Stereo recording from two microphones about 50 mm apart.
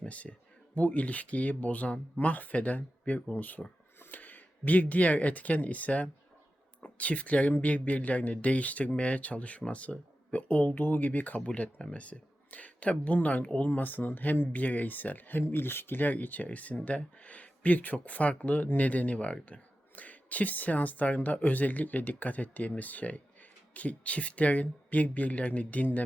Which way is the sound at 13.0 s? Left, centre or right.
Left.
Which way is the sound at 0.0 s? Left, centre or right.
Left.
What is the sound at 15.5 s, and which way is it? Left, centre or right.
Speech, left.